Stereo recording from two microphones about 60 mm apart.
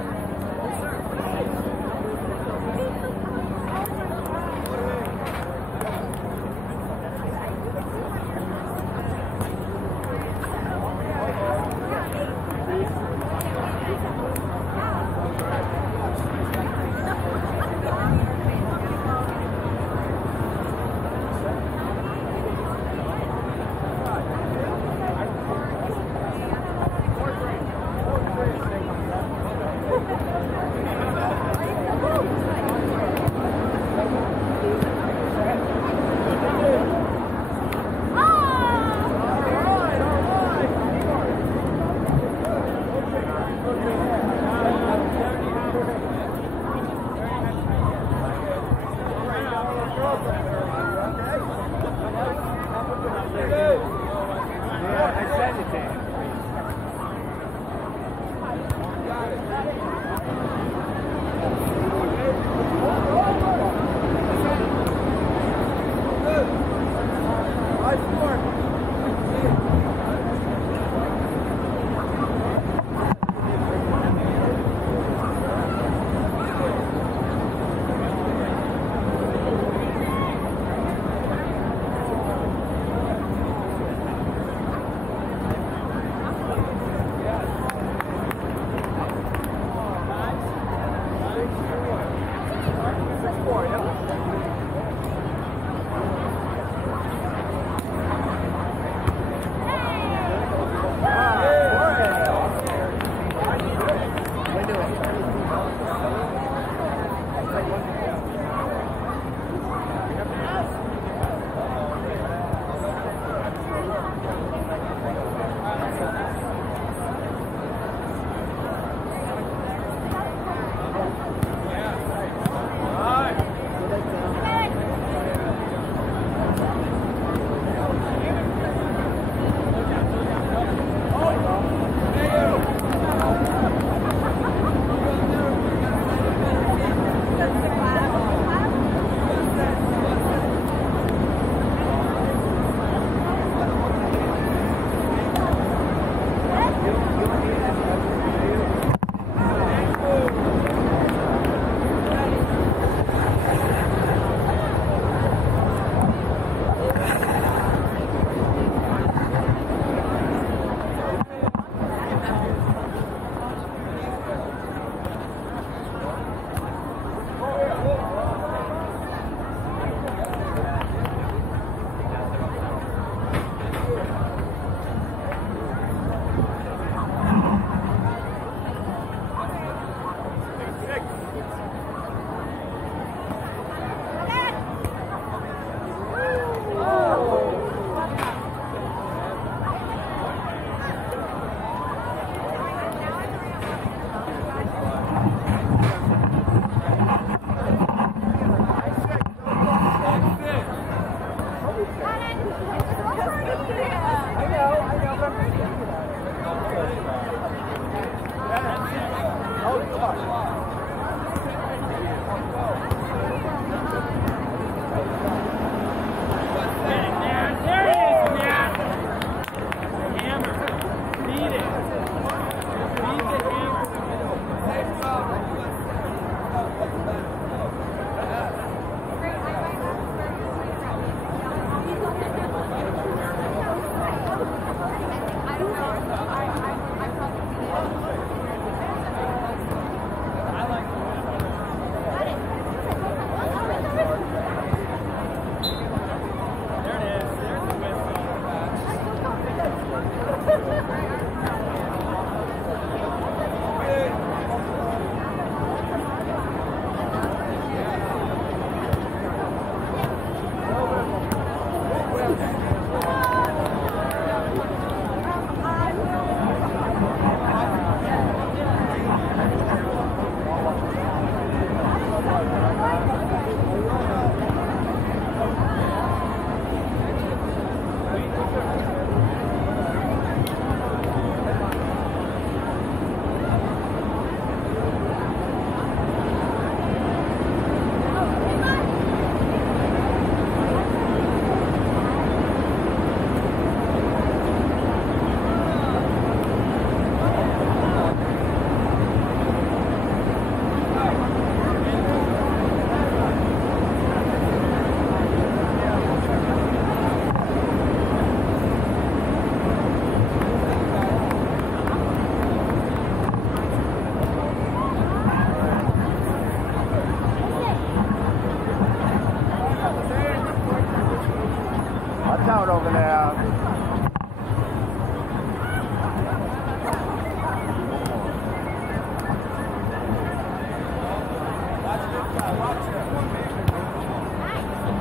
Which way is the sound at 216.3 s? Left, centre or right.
Centre.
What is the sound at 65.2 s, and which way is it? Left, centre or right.
Vehicle, centre.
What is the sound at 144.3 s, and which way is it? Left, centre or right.
Vehicle, left.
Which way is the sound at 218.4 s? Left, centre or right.
Centre.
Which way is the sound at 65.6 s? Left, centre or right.
Centre.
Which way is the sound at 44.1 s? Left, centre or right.
Centre.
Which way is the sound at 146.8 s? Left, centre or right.
Right.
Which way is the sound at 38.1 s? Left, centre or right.
Right.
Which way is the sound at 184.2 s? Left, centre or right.
Right.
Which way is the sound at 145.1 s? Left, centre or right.
Centre.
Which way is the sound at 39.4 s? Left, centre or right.
Right.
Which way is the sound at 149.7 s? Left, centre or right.
Centre.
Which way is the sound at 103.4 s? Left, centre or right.
Right.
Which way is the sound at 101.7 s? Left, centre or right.
Right.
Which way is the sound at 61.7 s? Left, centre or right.
Centre.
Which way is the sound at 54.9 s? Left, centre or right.
Centre.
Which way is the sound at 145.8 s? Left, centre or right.
Left.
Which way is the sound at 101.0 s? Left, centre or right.
Right.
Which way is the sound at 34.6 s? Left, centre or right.
Centre.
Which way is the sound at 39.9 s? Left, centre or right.
Right.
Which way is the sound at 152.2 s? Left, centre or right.
Centre.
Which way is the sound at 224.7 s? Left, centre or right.
Centre.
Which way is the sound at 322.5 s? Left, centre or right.
Right.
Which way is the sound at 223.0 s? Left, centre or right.
Centre.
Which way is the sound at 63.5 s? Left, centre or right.
Centre.